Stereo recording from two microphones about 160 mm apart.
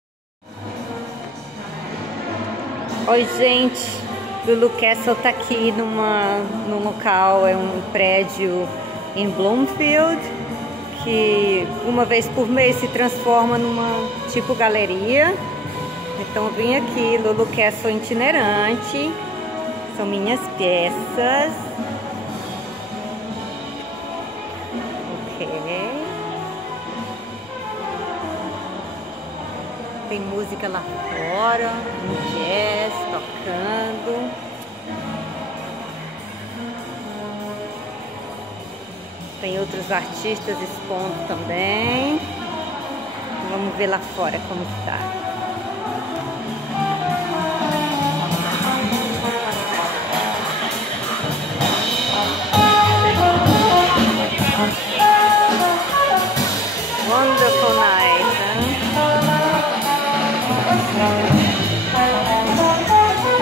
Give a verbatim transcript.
Oi, gente, Lulu Castle tá aqui numa, num local, é um prédio em Bloomfield, que uma vez por mês se transforma numa tipo galeria. Então eu vim aqui, Lulu Castle itinerante, são minhas peças. Ok. Tem música lá fora, um jazz tocando. Tem outros artistas expondo também. Vamos ver lá fora como está. Wonderful night, huh?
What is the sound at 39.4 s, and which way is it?
Speech, 20° right (ahead or behind).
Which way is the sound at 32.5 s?
20° right (ahead or behind).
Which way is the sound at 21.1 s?
30° right (ahead or behind).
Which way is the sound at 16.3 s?
20° right (ahead or behind).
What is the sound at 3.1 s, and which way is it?
A woman's voice, 25° right (ahead or behind).